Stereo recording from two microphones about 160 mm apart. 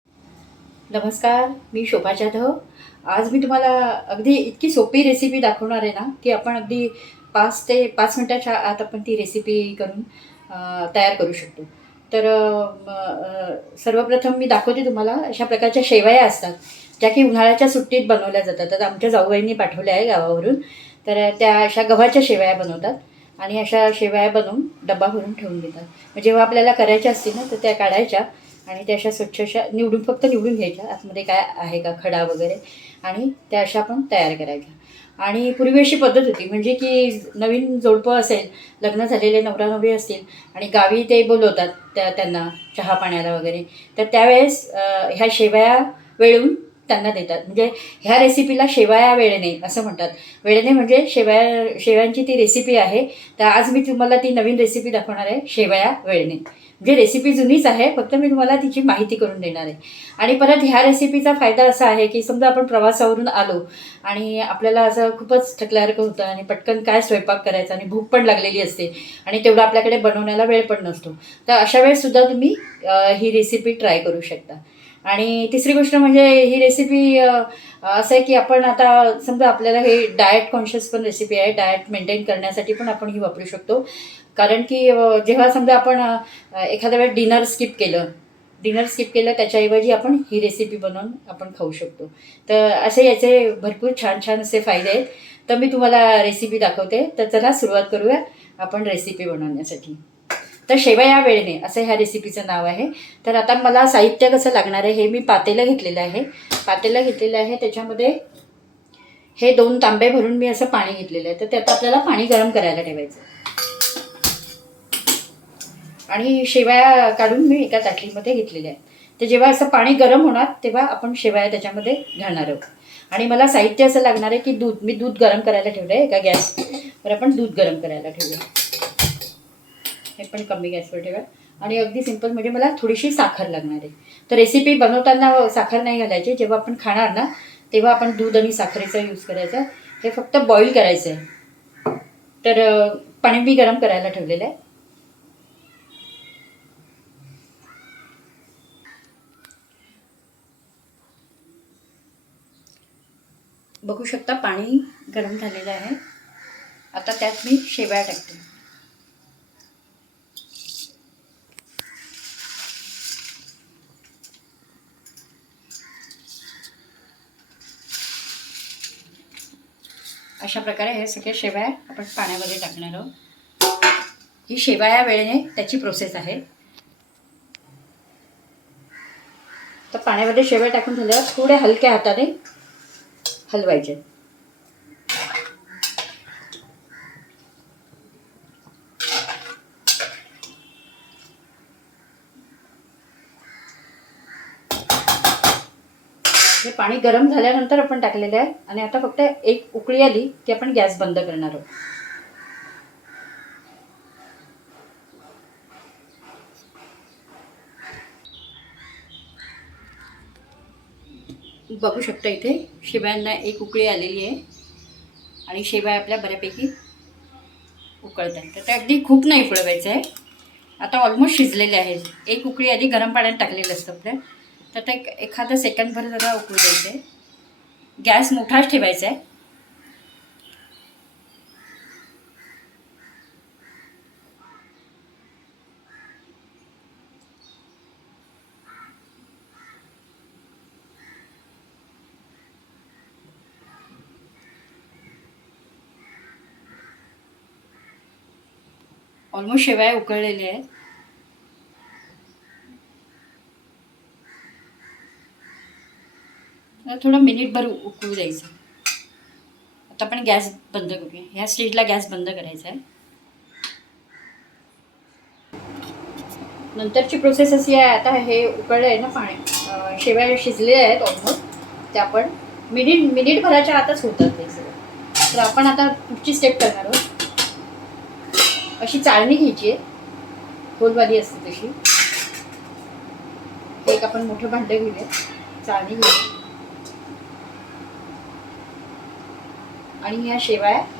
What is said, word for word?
नमस्कार, मी शोभा जाधव. आज मी तुम्हाला अगदी इतकी सोपी रेसिपी दाखवणार आहे ना, की आपण अगदी पाच ते पाच मिनटाच्या आत आपण ती रेसिपी करून तयार करू शकतो. तर सर्वप्रथम मी दाखवते तुम्हाला. अशा प्रकारच्या शेवया असतात ज्या की उन्हाळ्याच्या सुट्टीत बनवल्या जातात. तर आमच्या जाऊबाईंनी पाठवल्या आहे गावावरून. तर त्या अशा गव्हाच्या शेवया बनवतात आणि अशा शेवया बनवून डब्बा भरून ठेवून देतात. मग जेव्हा आपल्याला करायच्या असतील ना, तर त्या काढायच्या आणि त्या अशा स्वच्छ अशा निवडून फक्त निवडून घ्यायच्या, आतमध्ये काय आहे का खडा वगैरे, आणि त्या अशा पण तयार करायच्या. आणि पूर्वी अशी पद्धत होती, म्हणजे की नवीन जोडपं असेल, लग्न झालेले नवरा नवरी असतील आणि गावी ते बोलवतात त्या त्यांना चहा पाण्याला वगैरे, तर त्यावेळेस ह्या शेवया वेळून त्यांना देतात. म्हणजे ह्या रेसिपीला शेवया वेळणे असं म्हणतात. वेळणे म्हणजे शेवया शेवयांची ती रेसिपी आहे. तर आज मी तुम्हाला ती नवीन रेसिपी दाखवणार आहे, शेवया वेळणे. म्हणजे रेसिपी जुनीच आहे, फक्त मी तुम्हाला तिची माहिती करून देणार आहे. आणि परत ह्या रेसिपीचा फायदा असा आहे की समजा आपण प्रवासावरून आलो आणि आपल्याला असं खूपच थकल्यासारखं होतं आणि पटकन काय स्वयंपाक करायचा आणि भूक पण लागलेली असते आणि तेवढा आपल्याकडे बनवण्याला वेळ पण नसतो, तर अशा वेळेससुद्धा तुम्ही ही रेसिपी ट्राय करू शकता. आणि तिसरी गोष्ट म्हणजे ही रेसिपी असं आहे की आपण आता समजा आपल्याला हे डाएट कॉन्शियस पण रेसिपी आहे, डाएट मेंटेन करण्यासाठी पण आपण ही वापरू शकतो. कारण की जेव्हा समजा आपण एखाद्या वेळेस डिनर स्किप केलं डिनर स्किप केलं त्याच्याऐवजी आपण ही रेसिपी बनवून आपण खाऊ शकतो. तर असे याचे भरपूर छान छान असे फायदे आहेत. तर मी तुम्हाला रेसिपी दाखवते. तर चला सुरुवात करूया आपण रेसिपी बनवण्यासाठी. तर शेवया वेळणे असं ह्या रेसिपीचं नाव आहे. तर आता मला साहित्य कसं लागणार आहे, हे मी पातेलं घेतलेलं आहे. पातेलं घेतलेलं आहे, त्याच्यामध्ये हे दोन तांबे भरून मी असं पाणी घेतलेलं आहे. तर त्यात आपल्याला पाणी गरम करायला ठेवायचं आणि शेवया काढून मी एका ताटलीमध्ये घेतलेल्या आहेत. तर जेव्हा असं पाणी गरम होणार तेव्हा आपण शेवया त्याच्यामध्ये घालणार आहोत. आणि मला साहित्य असं लागणार आहे की दूध मी दूध गरम करायला ठेवलं आहे एका गॅसवर. आपण दूध गरम करायला ठेवूया, हे पण कमी गॅसवर ठेवा. आणि अगदी सिंपल म्हणजे मला थोडीशी साखर लागणार आहे. तर रेसिपी बनवताना साखर नाही घालायची, जेव्हा आपण खाणार ना तेव्हा आपण दूध आणि साखरेचा यूज करायचा. हे फक्त बॉईल करायचं आहे. तर पाणी मी गरम करायला ठेवलेलं आहे. बघू शकता पाणी गरम झालेलं आहे. आता त्यात मी शेवया टाकते. अशा प्रकारे हे सगळे शेवया आपण पाण्यामध्ये टाकणार आहोत. ही शेवया वेळेने त्याची प्रोसेस आहे. तर पाण्यामध्ये शेवया टाकून झाल्यावर थोड्या हलक्या हाताने हलवायचे. हे पाणी गरम झाल्यानंतर आपण टाकलेलं आहे. आणि आता फक्त एक उकळी आली की आपण गॅस बंद करणार आहोत. बघू शकता इथे शेवयांना एक उकळी आलेली आहे आणि शेवया आपल्या बऱ्यापैकी उकळत आहेत. तर ते अगदी खूप नाही उकळवायचं आहे. आता ऑलमोस्ट शिजलेले आहेत. एक उकळी आधी गरम पाण्यात टाकलेलं असतं आपल्या. तर ते एक एखादा सेकंडभर जरा उकळू द्यायचं आहे. गॅस मोठाच ठेवायचा आहे. ऑलमोस्ट शेवया उकळलेले आहेत. थोडं मिनिटभर उकळू द्यायचं. आता आपण गॅस बंद करूया. ह्या स्टेजला गॅस बंद करायचा आहे. नंतरची प्रोसेस अशी आहे, आता हे उकळलं आहे ना पाणी, शेवया शिजले आहेत ऑलमोस्ट. ते आपण मिनिट मिनिटभराच्या आतच होतात ते सगळं. तर आपण आता पुढची स्टेप करणार आहोत. अशी चाळणी घ्यायची आहे, होलवाली असते तशी. एक आपण मोठं भांडं घेऊया, चाळणी घ्यायची आणि ह्या शेवया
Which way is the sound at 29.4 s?
Centre (ahead or behind).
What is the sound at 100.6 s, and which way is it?
A woman's voice, centre (ahead or behind).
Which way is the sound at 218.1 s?
30° left (ahead or behind).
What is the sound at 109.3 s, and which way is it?
A woman's voice, 5° left (ahead or behind).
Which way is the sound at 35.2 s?
Centre (ahead or behind).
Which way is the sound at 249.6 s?
35° left (ahead or behind).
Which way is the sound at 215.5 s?
30° left (ahead or behind).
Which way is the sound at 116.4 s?
Centre (ahead or behind).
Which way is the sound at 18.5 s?
Centre (ahead or behind).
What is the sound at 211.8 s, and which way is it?
A woman's voice, 20° left (ahead or behind).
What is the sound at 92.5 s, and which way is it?
A woman's voice, centre (ahead or behind).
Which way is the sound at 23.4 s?
Centre (ahead or behind).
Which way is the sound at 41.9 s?
5° left (ahead or behind).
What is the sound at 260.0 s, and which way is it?
A woman's voice, 30° left (ahead or behind).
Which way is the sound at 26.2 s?
Centre (ahead or behind).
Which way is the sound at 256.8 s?
30° left (ahead or behind).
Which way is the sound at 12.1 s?
Centre (ahead or behind).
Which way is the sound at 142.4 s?
Centre (ahead or behind).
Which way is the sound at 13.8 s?
Centre (ahead or behind).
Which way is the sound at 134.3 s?
Centre (ahead or behind).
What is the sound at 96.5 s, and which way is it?
A woman's voice, centre (ahead or behind).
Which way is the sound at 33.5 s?
Centre (ahead or behind).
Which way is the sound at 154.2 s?
20° left (ahead or behind).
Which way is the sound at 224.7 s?
25° left (ahead or behind).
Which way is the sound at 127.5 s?
Centre (ahead or behind).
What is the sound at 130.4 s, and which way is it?
A woman's voice, centre (ahead or behind).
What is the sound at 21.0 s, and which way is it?
A woman's voice, centre (ahead or behind).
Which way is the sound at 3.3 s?
Centre (ahead or behind).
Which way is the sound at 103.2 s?
5° left (ahead or behind).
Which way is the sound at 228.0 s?
35° left (ahead or behind).